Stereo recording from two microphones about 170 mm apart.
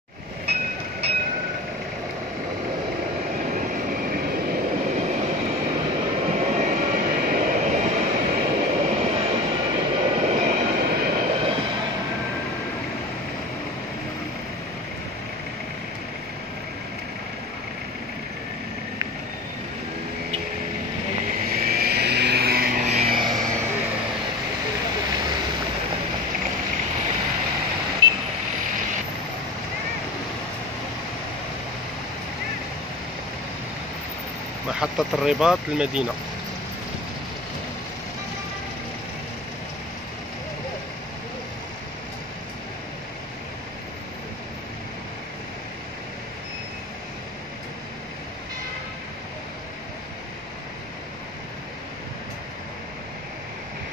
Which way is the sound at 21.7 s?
70° right (ahead or behind).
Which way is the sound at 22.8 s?
40° right (ahead or behind).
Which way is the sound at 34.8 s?
5° right (ahead or behind).